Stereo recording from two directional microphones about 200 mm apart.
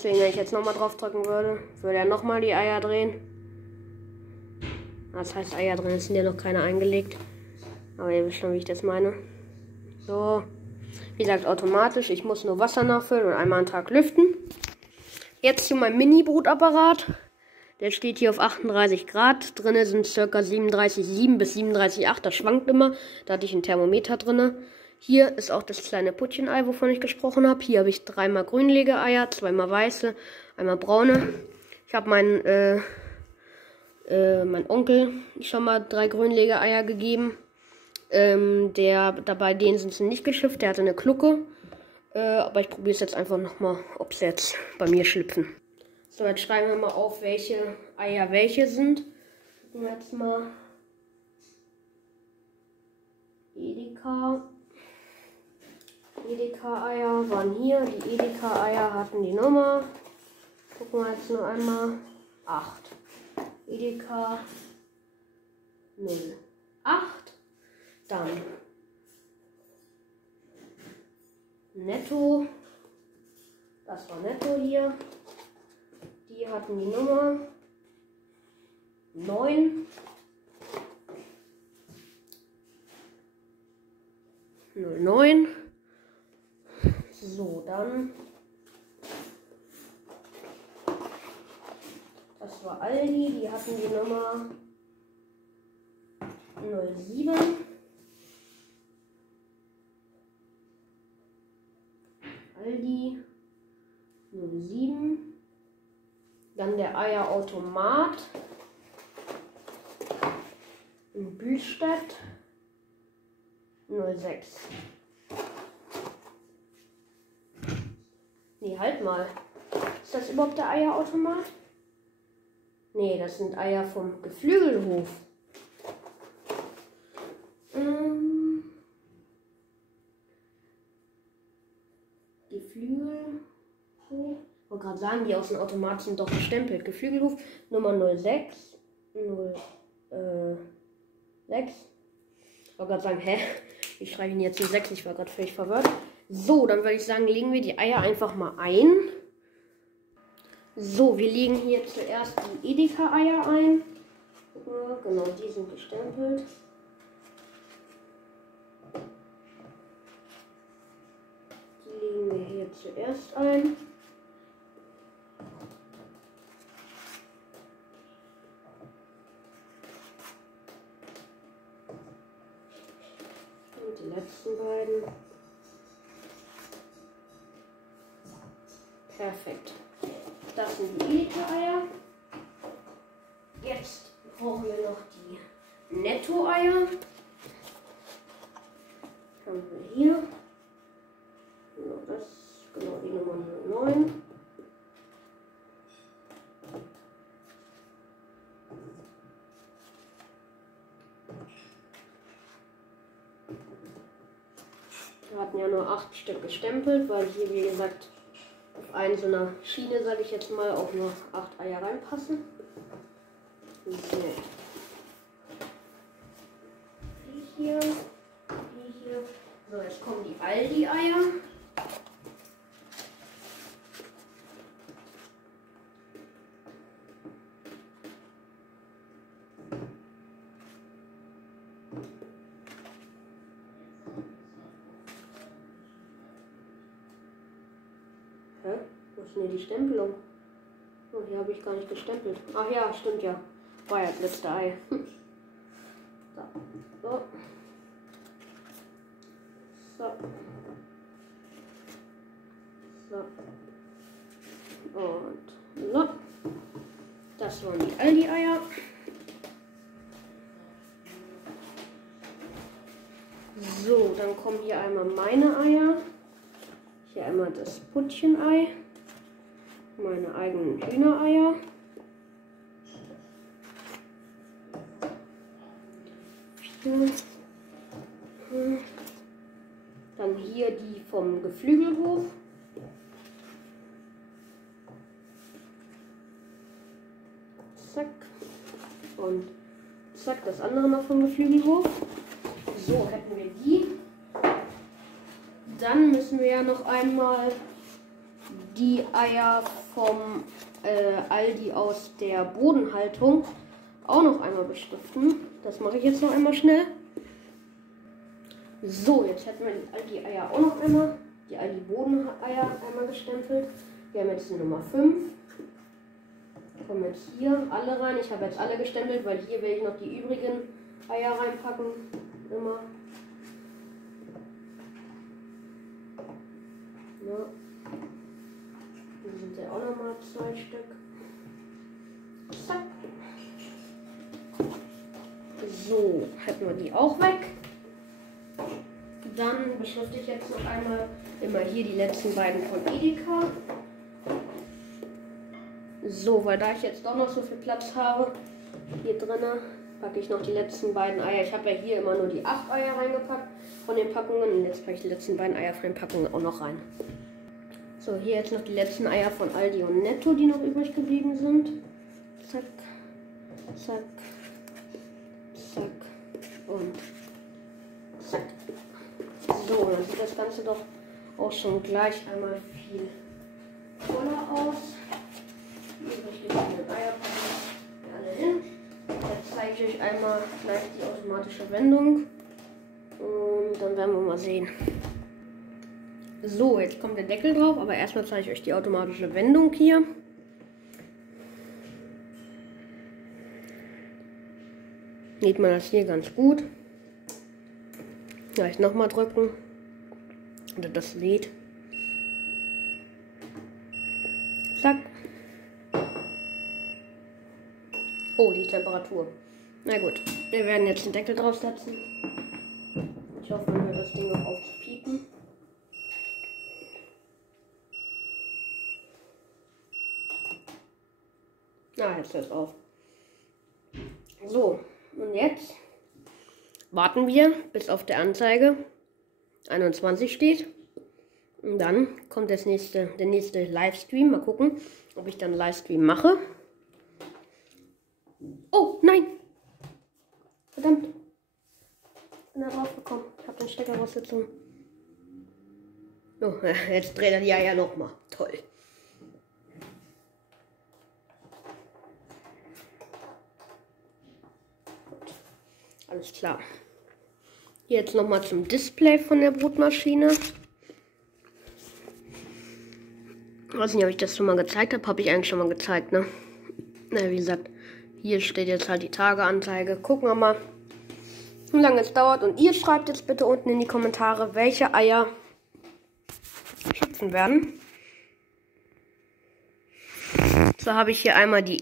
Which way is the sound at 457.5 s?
25° right (ahead or behind).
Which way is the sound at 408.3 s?
60° right (ahead or behind).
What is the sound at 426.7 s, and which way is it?
Speech, 35° right (ahead or behind).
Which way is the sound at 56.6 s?
20° right (ahead or behind).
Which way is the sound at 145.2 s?
35° right (ahead or behind).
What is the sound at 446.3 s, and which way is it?
Speech, 55° right (ahead or behind).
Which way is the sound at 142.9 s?
40° right (ahead or behind).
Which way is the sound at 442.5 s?
15° right (ahead or behind).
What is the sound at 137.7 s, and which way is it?
Speech, 30° right (ahead or behind).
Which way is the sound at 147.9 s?
20° right (ahead or behind).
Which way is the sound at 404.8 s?
60° right (ahead or behind).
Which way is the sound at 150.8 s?
35° right (ahead or behind).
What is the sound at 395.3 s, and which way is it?
A woman's voice, 40° right (ahead or behind).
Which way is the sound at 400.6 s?
40° right (ahead or behind).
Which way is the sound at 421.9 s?
55° right (ahead or behind).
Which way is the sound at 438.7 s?
55° right (ahead or behind).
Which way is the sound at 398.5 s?
45° right (ahead or behind).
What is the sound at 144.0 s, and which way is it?
Speech, 50° right (ahead or behind).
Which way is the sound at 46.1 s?
45° right (ahead or behind).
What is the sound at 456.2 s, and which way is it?
Speech, 55° right (ahead or behind).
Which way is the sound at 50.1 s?
30° right (ahead or behind).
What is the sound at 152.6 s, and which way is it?
A woman's voice, 35° right (ahead or behind).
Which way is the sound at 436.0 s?
5° left (ahead or behind).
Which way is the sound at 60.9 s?
15° right (ahead or behind).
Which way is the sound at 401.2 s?
55° right (ahead or behind).